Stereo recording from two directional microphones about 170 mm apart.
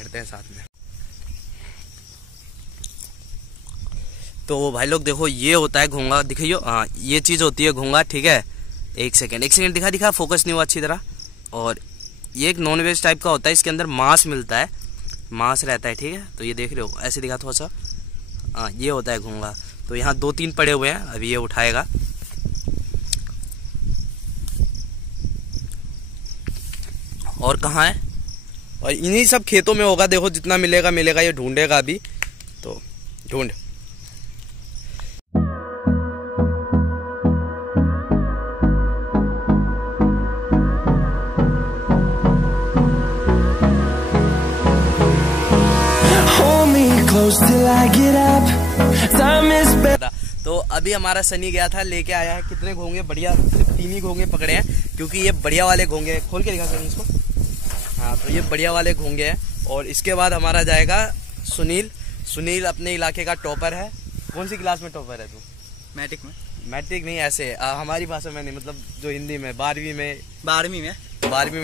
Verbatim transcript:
करते हैं साथ में। तो भाई लोग देखो ये होता है घोंगा, दिखाइयो, हाँ ये चीज़ होती है घोंगा, ठीक है। एक सेकेंड एक सेकेंड दिखा दिखा फोकस नहीं हुआ अच्छी तरह। और ये एक नॉन वेज टाइप का होता है, इसके अंदर मांस मिलता है, मांस रहता है, ठीक है। तो ये देख रहे हो, ऐसे दिखा थोड़ा सा, हाँ ये होता है घोंगा। तो यहाँ दो तीन पड़े हुए हैं, अभी ये उठाएगा। और कहाँ है, और इन्हीं सब खेतों में होगा, देखो जितना मिलेगा मिलेगा, ये ढूंढेगा अभी, तो ढूंढ। तो अभी हमारा सनी गया था, लेके आया है कितने घोंगे, बढ़िया, सिर्फ तीन ही घोंगे पकड़े हैं, क्योंकि ये बढ़िया वाले घोंगे। खोल के दिखा सनी इसको, हाँ तो ये बढ़िया वाले घोंगे हैं। और इसके बाद हमारा जाएगा सुनील। सुनील अपने इलाके का टॉपर है। कौन सी क्लास में टॉपर है तू? मैट्रिक में। मैट्रिक नहीं, ऐसे आ, हमारी भाषा में नहीं, मतलब जो हिंदी में, बारहवीं में। बारहवीं में बारहवीं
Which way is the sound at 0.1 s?
Centre (ahead or behind).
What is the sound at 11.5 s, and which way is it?
Cricket, 5° left (ahead or behind).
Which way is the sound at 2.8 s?
5° right (ahead or behind).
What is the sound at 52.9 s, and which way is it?
Speech, 10° right (ahead or behind).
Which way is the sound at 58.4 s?
10° left (ahead or behind).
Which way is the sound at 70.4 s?
35° right (ahead or behind).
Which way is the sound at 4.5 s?
Centre (ahead or behind).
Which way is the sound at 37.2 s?
5° right (ahead or behind).